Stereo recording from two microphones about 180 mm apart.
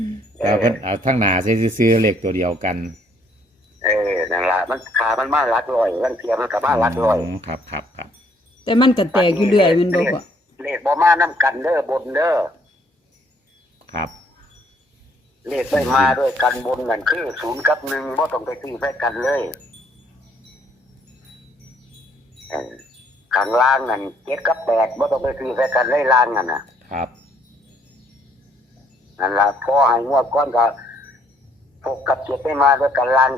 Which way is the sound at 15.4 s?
Centre (ahead or behind).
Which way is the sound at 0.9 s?
45° right (ahead or behind).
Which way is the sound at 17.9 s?
5° left (ahead or behind).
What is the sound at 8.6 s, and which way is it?
Speech, 25° left (ahead or behind).